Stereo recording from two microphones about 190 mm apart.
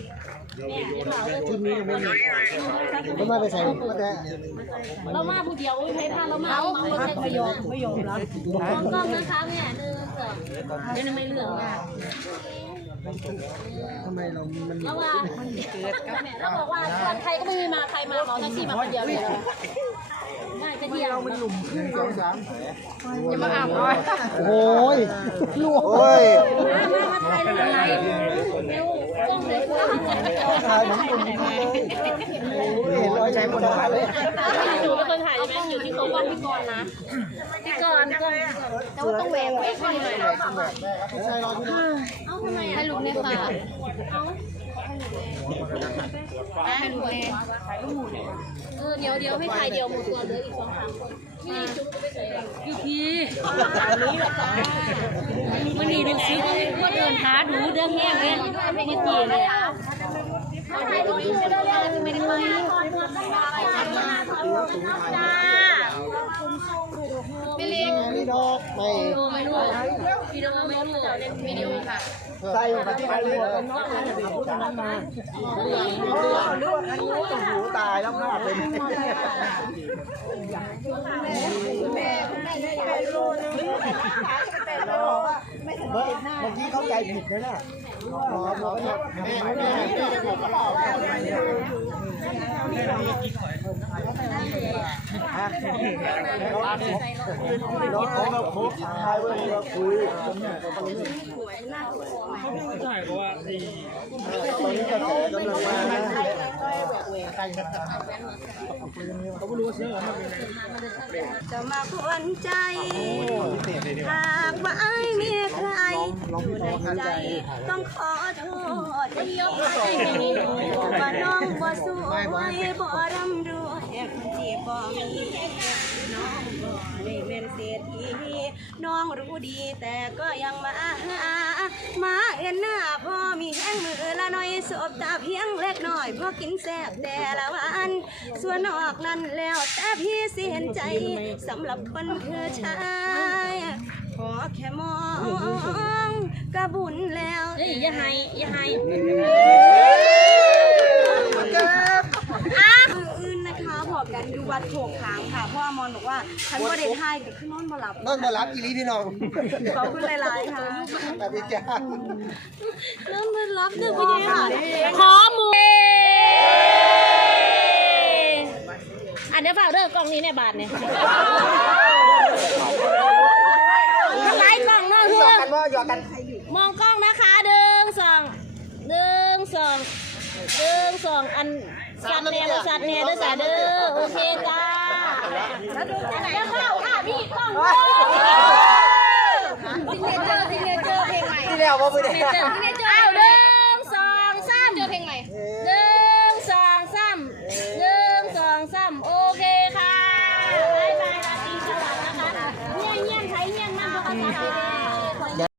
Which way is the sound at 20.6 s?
45° left (ahead or behind).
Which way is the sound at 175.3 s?
15° left (ahead or behind).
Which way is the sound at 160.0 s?
10° left (ahead or behind).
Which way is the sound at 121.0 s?
Centre (ahead or behind).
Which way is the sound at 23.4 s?
Centre (ahead or behind).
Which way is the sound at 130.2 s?
5° right (ahead or behind).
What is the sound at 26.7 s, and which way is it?
Speech, 40° left (ahead or behind).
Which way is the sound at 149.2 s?
10° left (ahead or behind).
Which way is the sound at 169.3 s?
40° left (ahead or behind).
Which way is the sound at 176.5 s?
40° left (ahead or behind).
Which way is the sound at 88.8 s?
40° left (ahead or behind).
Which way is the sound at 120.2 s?
65° left (ahead or behind).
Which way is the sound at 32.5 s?
15° left (ahead or behind).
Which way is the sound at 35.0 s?
35° left (ahead or behind).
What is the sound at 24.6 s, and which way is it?
A woman's voice, 25° left (ahead or behind).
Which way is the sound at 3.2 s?
30° left (ahead or behind).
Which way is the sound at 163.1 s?
25° left (ahead or behind).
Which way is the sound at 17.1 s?
15° left (ahead or behind).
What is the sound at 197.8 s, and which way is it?
Female singing, 50° left (ahead or behind).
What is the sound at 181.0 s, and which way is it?
Speech, 30° left (ahead or behind).